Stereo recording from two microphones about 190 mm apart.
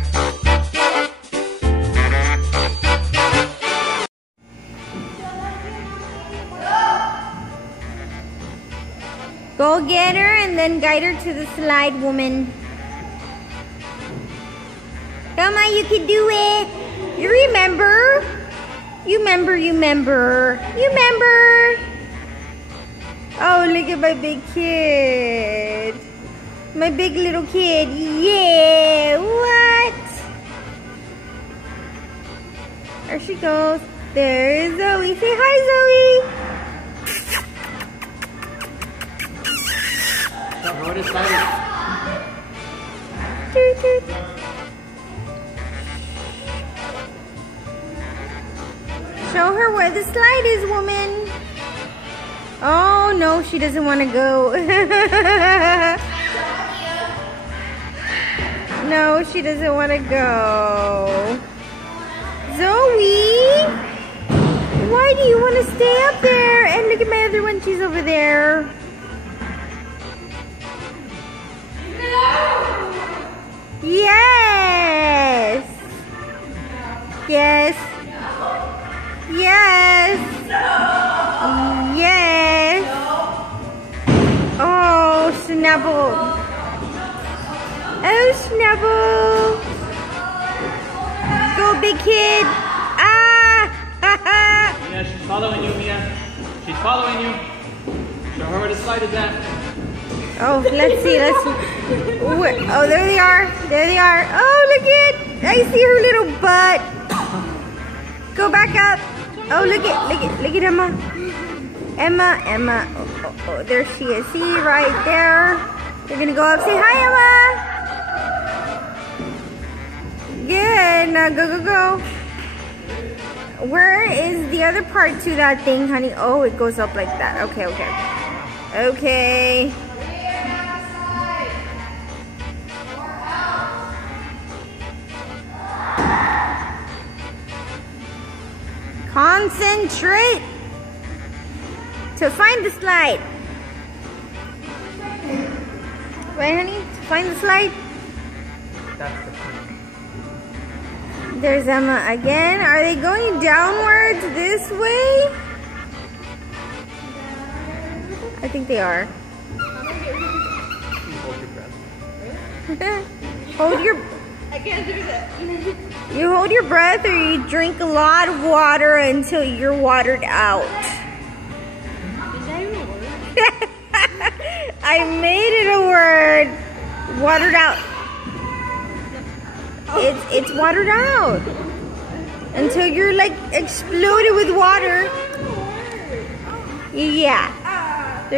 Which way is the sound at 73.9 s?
15° right (ahead or behind).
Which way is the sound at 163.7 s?
20° right (ahead or behind).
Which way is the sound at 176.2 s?
10° right (ahead or behind).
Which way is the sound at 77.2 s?
15° right (ahead or behind).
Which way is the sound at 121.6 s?
10° right (ahead or behind).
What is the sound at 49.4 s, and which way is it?
Speech, 15° right (ahead or behind).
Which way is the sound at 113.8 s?
15° right (ahead or behind).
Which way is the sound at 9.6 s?
10° right (ahead or behind).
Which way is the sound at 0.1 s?
Centre (ahead or behind).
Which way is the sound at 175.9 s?
10° left (ahead or behind).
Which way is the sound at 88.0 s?
10° right (ahead or behind).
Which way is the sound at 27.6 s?
10° right (ahead or behind).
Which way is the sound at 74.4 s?
15° right (ahead or behind).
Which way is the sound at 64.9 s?
20° right (ahead or behind).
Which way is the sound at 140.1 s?
10° right (ahead or behind).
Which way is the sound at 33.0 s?
5° right (ahead or behind).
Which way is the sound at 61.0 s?
Centre (ahead or behind).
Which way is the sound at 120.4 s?
10° right (ahead or behind).